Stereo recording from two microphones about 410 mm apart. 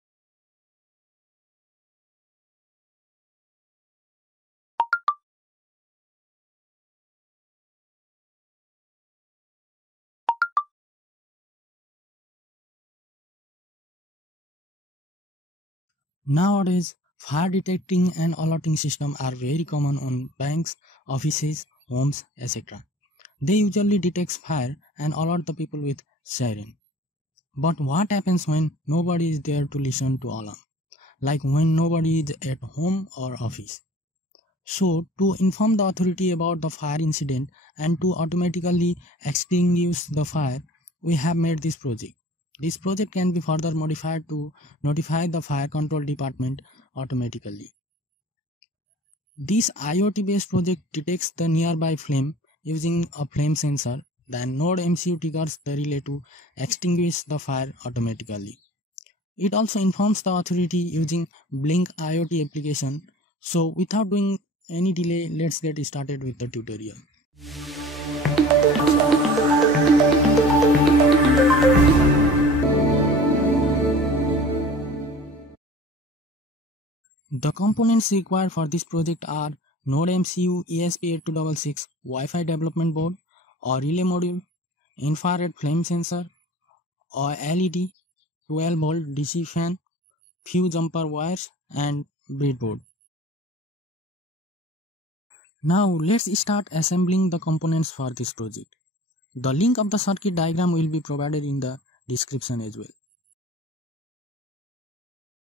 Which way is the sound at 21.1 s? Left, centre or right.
Centre.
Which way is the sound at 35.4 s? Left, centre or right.
Centre.